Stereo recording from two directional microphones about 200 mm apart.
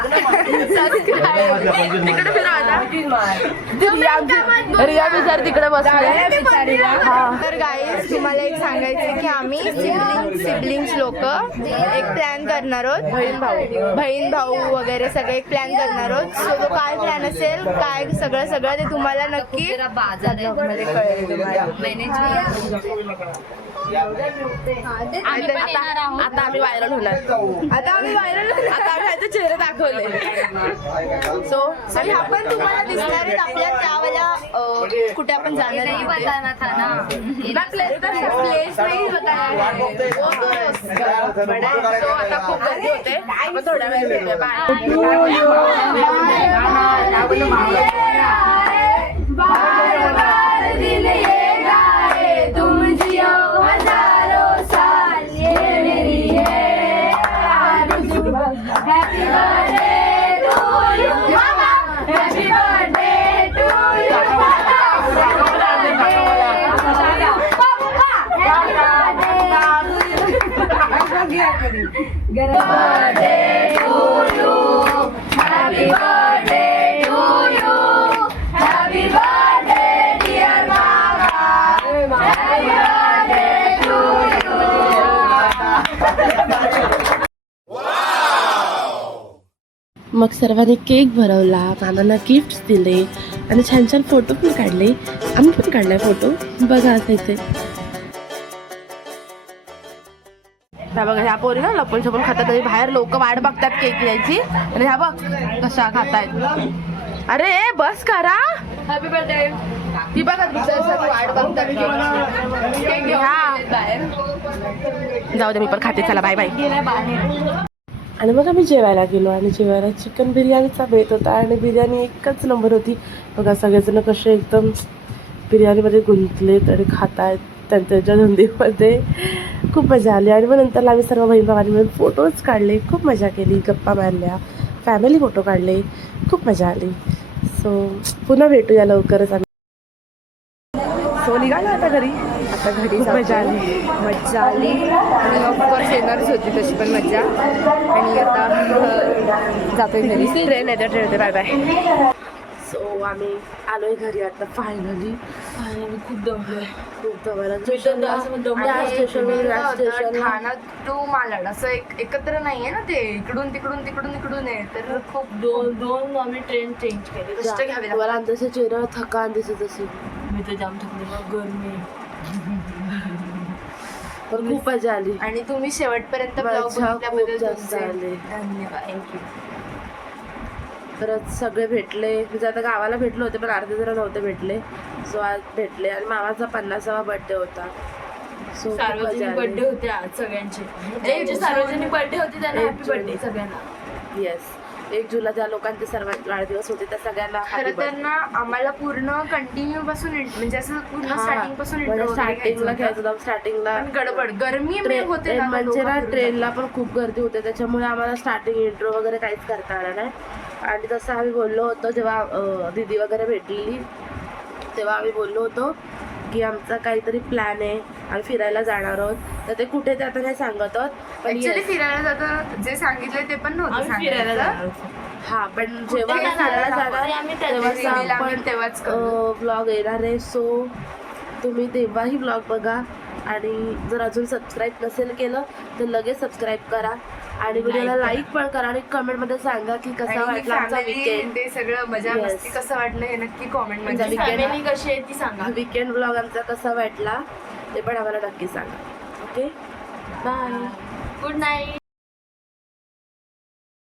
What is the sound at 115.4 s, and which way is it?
Speech, 20° left (ahead or behind).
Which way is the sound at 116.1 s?
15° right (ahead or behind).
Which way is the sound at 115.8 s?
Centre (ahead or behind).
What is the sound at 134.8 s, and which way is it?
Speech, 15° right (ahead or behind).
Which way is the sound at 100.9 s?
15° right (ahead or behind).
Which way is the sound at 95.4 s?
35° right (ahead or behind).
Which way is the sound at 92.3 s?
40° right (ahead or behind).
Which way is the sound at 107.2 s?
Centre (ahead or behind).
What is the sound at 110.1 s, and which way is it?
Speech, 5° right (ahead or behind).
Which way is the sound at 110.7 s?
20° right (ahead or behind).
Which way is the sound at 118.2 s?
20° right (ahead or behind).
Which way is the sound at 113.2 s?
Centre (ahead or behind).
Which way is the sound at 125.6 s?
10° right (ahead or behind).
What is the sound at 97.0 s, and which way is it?
Speech, centre (ahead or behind).